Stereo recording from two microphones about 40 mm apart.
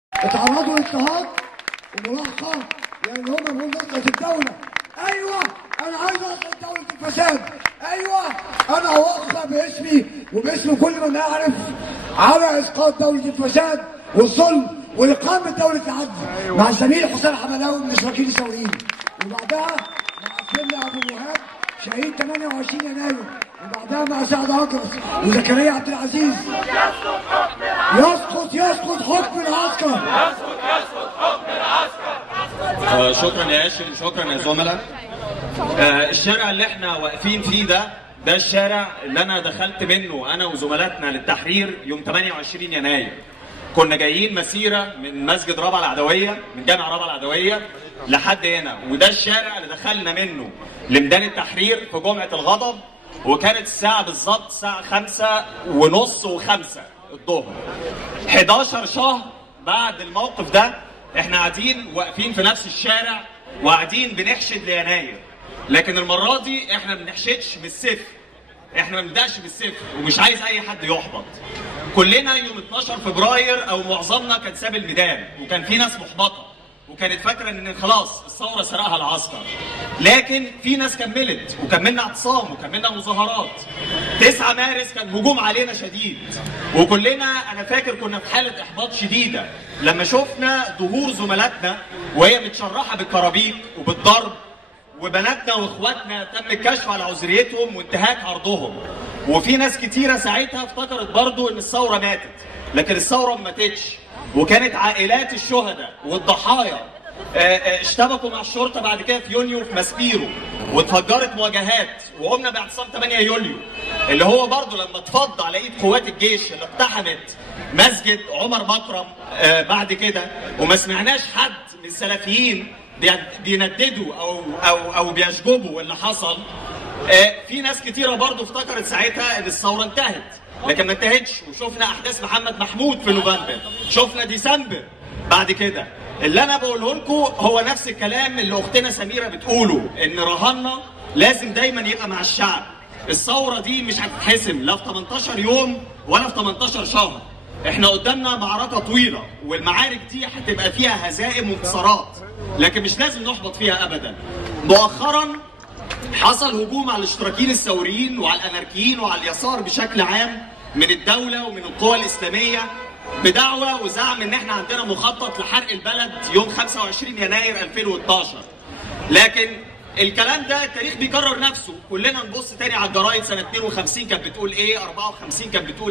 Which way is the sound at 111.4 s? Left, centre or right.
Left.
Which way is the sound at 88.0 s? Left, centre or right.
Left.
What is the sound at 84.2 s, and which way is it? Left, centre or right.
A man's voice, left.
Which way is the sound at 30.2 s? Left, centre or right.
Centre.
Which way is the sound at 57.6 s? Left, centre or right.
Right.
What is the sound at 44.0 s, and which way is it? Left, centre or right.
A man's voice, left.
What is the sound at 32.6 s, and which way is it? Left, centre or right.
A man's voice, left.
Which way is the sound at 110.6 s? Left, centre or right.
Left.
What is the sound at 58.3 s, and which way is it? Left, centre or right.
A man's voice, left.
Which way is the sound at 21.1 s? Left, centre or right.
Right.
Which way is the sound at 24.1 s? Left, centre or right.
Left.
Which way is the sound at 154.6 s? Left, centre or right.
Left.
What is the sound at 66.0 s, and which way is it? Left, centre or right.
A man's voice, left.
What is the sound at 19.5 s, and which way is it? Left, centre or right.
A man's voice, left.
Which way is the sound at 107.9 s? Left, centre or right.
Left.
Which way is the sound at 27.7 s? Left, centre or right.
Left.